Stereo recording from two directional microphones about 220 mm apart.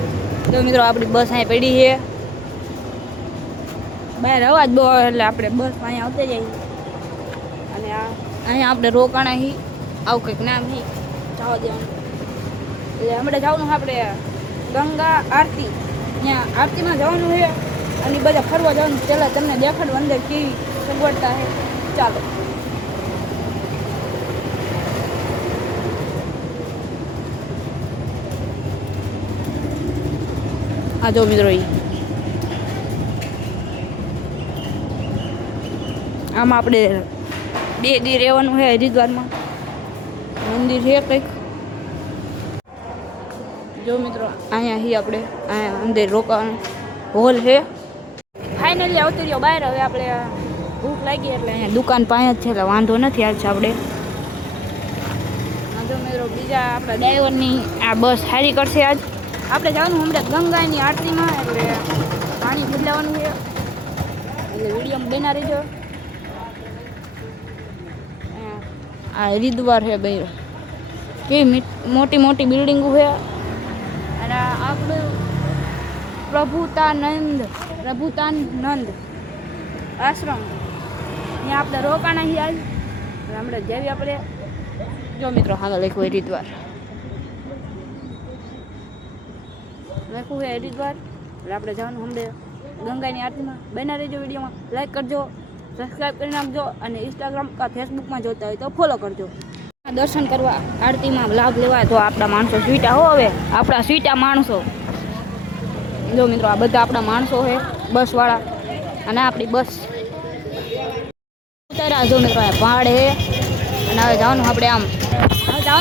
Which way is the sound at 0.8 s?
10° left (ahead or behind).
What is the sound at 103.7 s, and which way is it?
Speech, 25° left (ahead or behind).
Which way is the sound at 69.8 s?
20° left (ahead or behind).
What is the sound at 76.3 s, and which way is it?
Speech, 10° right (ahead or behind).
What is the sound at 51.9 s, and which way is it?
Speech, 15° left (ahead or behind).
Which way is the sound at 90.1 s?
10° right (ahead or behind).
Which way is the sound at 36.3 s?
25° left (ahead or behind).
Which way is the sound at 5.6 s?
10° right (ahead or behind).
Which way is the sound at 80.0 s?
10° right (ahead or behind).